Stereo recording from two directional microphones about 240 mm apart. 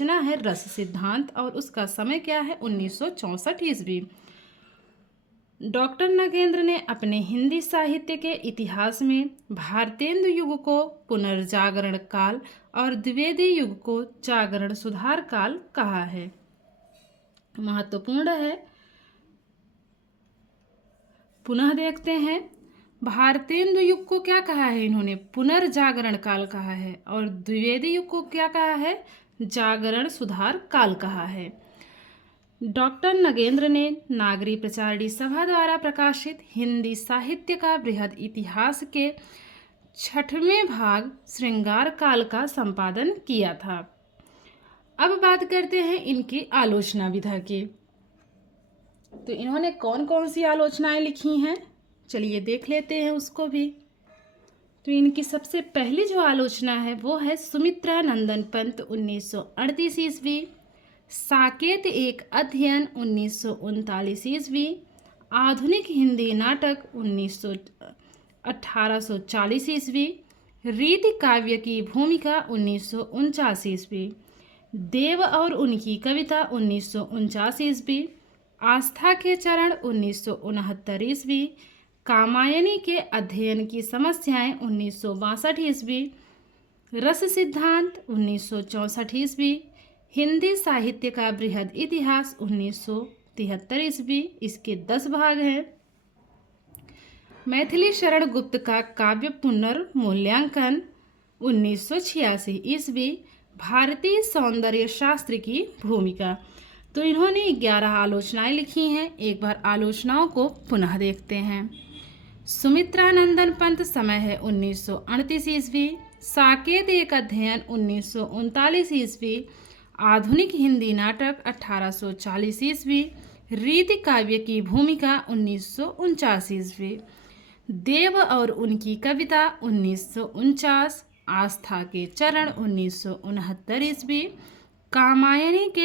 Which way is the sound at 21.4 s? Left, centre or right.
Right.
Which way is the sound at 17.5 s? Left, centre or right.
Right.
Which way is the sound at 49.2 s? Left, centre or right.
Right.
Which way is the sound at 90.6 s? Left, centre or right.
Right.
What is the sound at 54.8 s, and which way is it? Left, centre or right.
Speech, right.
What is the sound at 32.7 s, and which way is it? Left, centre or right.
A woman's voice, right.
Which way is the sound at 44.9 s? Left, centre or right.
Right.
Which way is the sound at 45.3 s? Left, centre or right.
Right.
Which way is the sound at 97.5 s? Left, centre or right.
Right.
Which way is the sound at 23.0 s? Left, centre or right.
Right.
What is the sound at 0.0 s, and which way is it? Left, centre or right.
Speech, right.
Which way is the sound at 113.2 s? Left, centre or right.
Right.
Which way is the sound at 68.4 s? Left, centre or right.
Right.